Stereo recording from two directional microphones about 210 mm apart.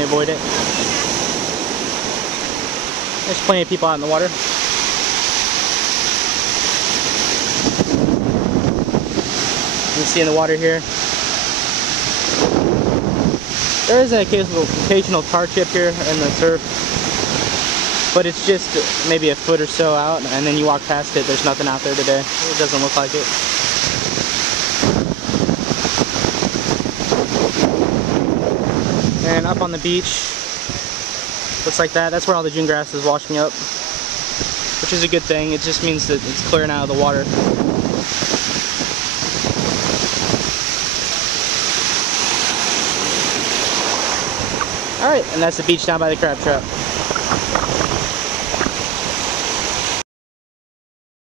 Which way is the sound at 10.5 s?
10° right (ahead or behind).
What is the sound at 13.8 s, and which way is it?
Speech, 25° right (ahead or behind).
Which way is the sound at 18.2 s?
25° right (ahead or behind).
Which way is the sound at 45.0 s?
20° right (ahead or behind).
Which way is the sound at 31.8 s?
20° right (ahead or behind).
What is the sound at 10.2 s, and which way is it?
Speech, 25° right (ahead or behind).